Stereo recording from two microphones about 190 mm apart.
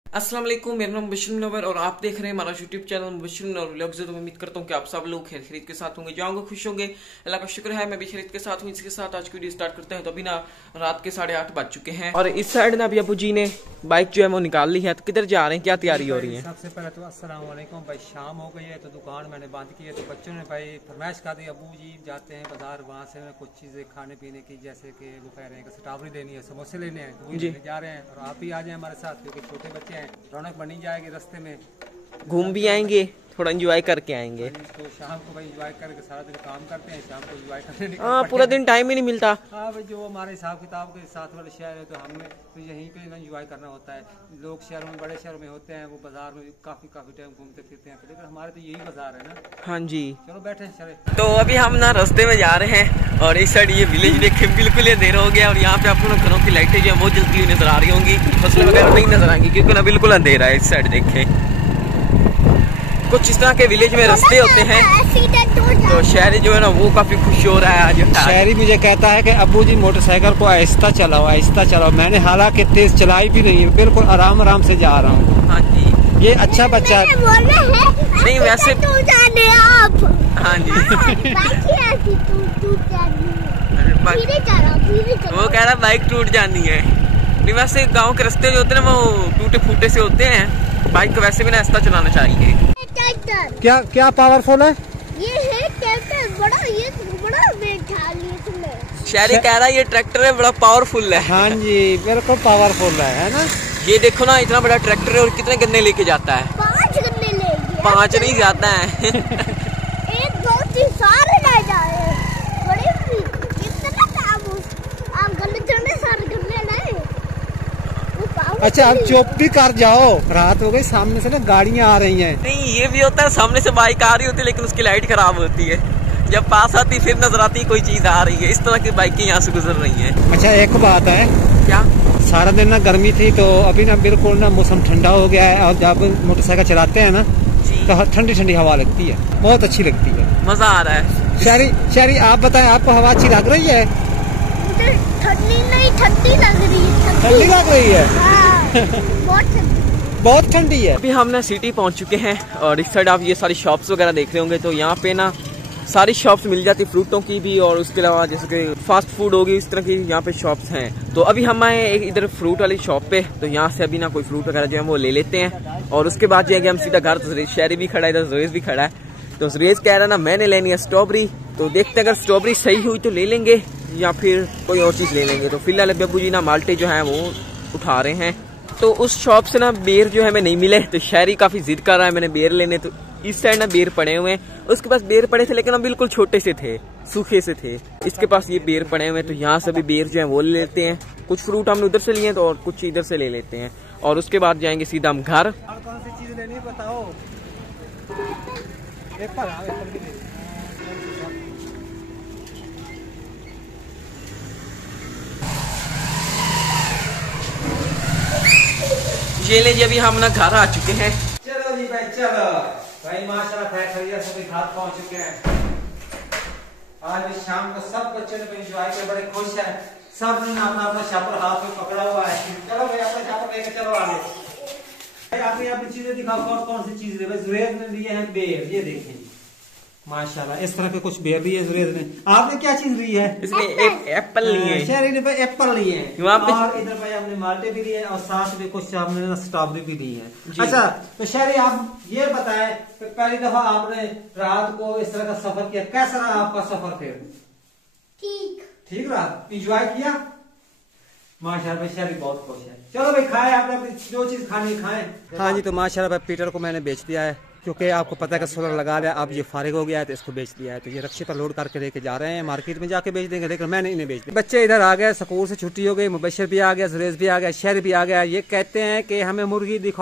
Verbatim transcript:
अस्सलाम वालेकुम, मेरा नाम मुबश्शिर मुनव्वर और आप देख रहे हैं हमारा YouTube channel Mubashshir Munawwar vlogs. तो उम्मीद करता हूँ कि आप सब लोग खैर खरीद के साथ होंगे, जाओगे खुश होंगे। अल्लाह का शुक्र है मैं भी खरीद के साथ हूँ। इसके साथ आज की वीडियो स्टार्ट करते हैं। तो अभी ना रात के साढ़े आठ बज चुके हैं और इस साइड ना अभी अबू जी ने बाइक जो है वो निकाल ली है। तो किधर जा रहे हैं, क्या तैयारी हो रही है? सबसे पहले तो अस्सलाम वालेकुम भाई, शाम हो गई है तो दुकान मैंने बंद की है। तो बच्चों ने भाई फरमाइश कर दी, अबू जी जाते हैं बाजार, वहाँ से मैं कुछ चीज़ें खाने पीने की, जैसे कि वो कह रहे हैं कि स्ट्रॉबेरी लेनी है, समोसे लेने हैं, वो जा रहे हैं। और आप भी आ जाए हमारे साथ क्योंकि छोटे बच्चे हैं, रौनक बनी जाएगी, रास्ते में घूम भी आएंगे, थोड़ा एंजॉय करके आएंगे। तो शाम को भाई एंजॉय करके सारा दिन काम करते हैं, शाम को एंजॉय करने हाँ पूरा दिन टाइम ही नहीं मिलता। हाँ भाई, जो हमारे हिसाब किताब के साथ वाले शहर है तो हमने तो यहीं पे एंजॉय करना होता है। लोग शहरों में, बड़े शहरों में होते हैं, वो बाजार में काफी काफी टाइम घूमते फिरते हैं, लेकिन हमारे तो यही बाजार है ना। हाँ जी, चलो बैठे चले। तो अभी हम ना रास्ते में जा रहे हैं और इस साइड ये विलेज देखे बिल्कुल अंधेरा हो गया और यहाँ पे आपको घरों की लाइटें जो है वो जलती हुई नजर आ रही होंगी, फसलें वगैरह नहीं नजर आएंगी क्योंकि ना बिल्कुल अंधेरा है। इस साइड देखे कुछ इस तरह के विलेज में रास्ते होते हैं। तो शहरी जो है ना वो काफी खुश हो रहा है आज। शहरी मुझे कहता है कि अब्बू जी मोटरसाइकिल को आहिस्ता चलाओ, आहिस्ता चलाओ। मैंने हालांकि तेज चलाई भी नहीं है, बिल्कुल आराम आराम से जा रहा हूँ। हाँ जी, ये अच्छा बच्चा है। नहीं वैसे आप हाँ जी वो कह रहा बाइक टूट जानी है। नहीं वैसे गाँव के रास्ते जो होते हैं वो टूटे फूटे से होते हैं, बाइक को वैसे भी ना आहिस्ता चलाना चाहिए। क्या क्या पावरफुल है ये? है ट्रैक्टर बड़ा, ये बड़ा बैठा इसमें। शहरी कह रहा है ये ट्रैक्टर है बड़ा पावरफुल है। हाँ जी बिल्कुल पावरफुल है, है ना। ये देखो ना इतना बड़ा ट्रैक्टर है और कितने गन्ने लेके जाता है? पाँच गन्ने ले गया। पाँच नहीं जाता है एक दो तीन सारे ले जाए। बड़े कितना काम आप गन्ने चढ़ने सारे गन्ने लाए। अच्छा आप चुप भी कर जाओ, रात हो गई, सामने से ना गाड़ियाँ आ रही हैं। नहीं ये भी होता है, सामने से बाइक आ रही होती है लेकिन उसकी लाइट खराब होती है, जब पास आती फिर नजर आती कोई चीज आ रही है। इस तरह की बाइकें यहाँ से गुजर रही हैं। अच्छा एक बात है, क्या? सारा दिन ना गर्मी थी तो अभी ना बिल्कुल ना मौसम ठंडा हो गया है और जब मोटरसाइकिल चलाते हैं ना तो ठंडी ठंडी हवा लगती है, बहुत अच्छी लगती है, मजा आ रहा है। शहरी शहरी आप बताएं, आपको हवा अच्छी लग रही है? ठंडी नहीं, ठंडी लग रही है। ठंडी लग रही है बहुत ठंडी, बहुत ठंडी है। अभी हम ना सिटी पहुंच चुके हैं और इस साइड आप ये सारी शॉप्स वगैरह देख रहे होंगे। तो यहाँ पे ना सारी शॉप्स मिल जाती, फ्रूटों की भी और उसके अलावा जैसे कि फास्ट फूड होगी, इस तरह की यहाँ पे शॉप्स हैं। तो अभी हम आए एक इधर फ्रूट वाली शॉप पे, तो यहाँ से अभी ना कोई फ्रूट वगैरह जो है वो ले लेते हैं और उसके बाद जो है कि हम सीधा घर। तो शहरी भी खड़ा है, इधर सुरेश भी खड़ा है। तो सुरेश कह रहा है ना मैंने लेनी है स्ट्रॉबेरी, तो देखते हैं अगर स्ट्रॉबेरी सही हुई तो ले लेंगे या फिर कोई और चीज ले लेंगे। तो फिलहाल अब्बू जी ना माल्टे जो है वो उठा रहे हैं। तो उस शॉप से ना बेर जो है हमें नहीं मिले, तो शहरी काफी जिद कर रहा है मैंने बेर लेने। तो इस साइड ना बेर पड़े हुए हैं, उसके पास बेर पड़े थे लेकिन हम बिल्कुल छोटे से थे, सूखे से थे। इसके पास ये बेर पड़े हुए हैं, तो यहाँ से भी बेर जो है वो ले लेते हैं। कुछ फ्रूट हमने उधर से लिए तो और कुछ इधर से ले लेते हैं और उसके बाद जाएंगे सीधा हम घर। और कौन सी चीज लेनी है बताओ? ये ले जी, अभी हम ना घर आ चुके हैं। चलो जी भाई चलो भाई, माशाल्लाह खैरियत सभी घर पहुंच चुके हैं। आज शाम को सब बच्चों ने एंजॉय किया, बड़े खुश हैं। सब ने अपना अपना शापर हाथ में पकड़ा हुआ है। चलो भाई अपना शापर लेके चलो आगे। भाई आपने अपनी चीजें दिखाओ, कौन कौन सी चीज है? जुरेद ने लिए हैं बेर, ये देखें माशाल्लाह इस तरह के कुछ बेर लिए जुरेद ने। आपने क्या चीज ली है? इसमें एक एप्पल लिए हैं। शहरी ने भाई एप्पल लिए हैं और इधर भाई आपने माल्टे भी लिए हैं और साथ में कुछ आपने स्ट्रॉबेरी भी ली है। अच्छा तो शहरी आप ये बताएं कि पहली दफा आपने रात को इस तरह का सफर किया, कैसा रहा आपका सफर? फिर ठीक ठीक रहा, एंजॉय किया माशाल्लाह भाई। शहरी बहुत खुश है। चलो भाई खाए, आपने जो चीज खानी खाएं। हाँ जी, तो माशाल्लाह भाई पीटर को मैंने बेच दिया है क्योंकि आपको पता है कि सोलर लगा लिया, अब ये फारिग हो गया है तो इसको बेच दिया है। तो ये रक्शे पर लोड करके लेके जा रहे हैं, मार्केट में जाके बेच देंगे, लेकिन मैंने इन्हें बेच दिया। बच्चे इधर आ गए, स्कूल से छुट्टी हो गई, मुबश्शिर भी आ गया, सुरेश भी आ गया, शहर भी आ गया। ये कहते हैं कि हमें मुर्गी दिखाओ।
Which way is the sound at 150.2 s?
45° left (ahead or behind).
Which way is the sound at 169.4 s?
20° left (ahead or behind).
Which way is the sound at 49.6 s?
Centre (ahead or behind).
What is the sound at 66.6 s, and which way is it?
A man's voice, 5° left (ahead or behind).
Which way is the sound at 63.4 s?
5° left (ahead or behind).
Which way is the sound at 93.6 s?
60° left (ahead or behind).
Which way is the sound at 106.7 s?
30° left (ahead or behind).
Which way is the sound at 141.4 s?
60° left (ahead or behind).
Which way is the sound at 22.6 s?
Centre (ahead or behind).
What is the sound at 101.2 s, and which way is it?
Speech, 40° left (ahead or behind).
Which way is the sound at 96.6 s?
65° left (ahead or behind).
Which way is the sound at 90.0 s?
5° left (ahead or behind).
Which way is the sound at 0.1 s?
Centre (ahead or behind).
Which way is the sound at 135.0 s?
45° left (ahead or behind).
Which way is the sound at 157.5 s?
25° left (ahead or behind).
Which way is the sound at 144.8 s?
65° left (ahead or behind).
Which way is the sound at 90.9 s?
5° left (ahead or behind).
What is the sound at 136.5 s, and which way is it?
Speech, 40° left (ahead or behind).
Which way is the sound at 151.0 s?
5° left (ahead or behind).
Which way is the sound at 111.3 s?
45° left (ahead or behind).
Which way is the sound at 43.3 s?
Centre (ahead or behind).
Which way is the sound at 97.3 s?
45° left (ahead or behind).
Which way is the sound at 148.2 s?
35° left (ahead or behind).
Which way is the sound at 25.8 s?
Centre (ahead or behind).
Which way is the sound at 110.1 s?
25° left (ahead or behind).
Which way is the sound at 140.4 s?
5° left (ahead or behind).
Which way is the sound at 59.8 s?
10° left (ahead or behind).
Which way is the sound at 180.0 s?
10° left (ahead or behind).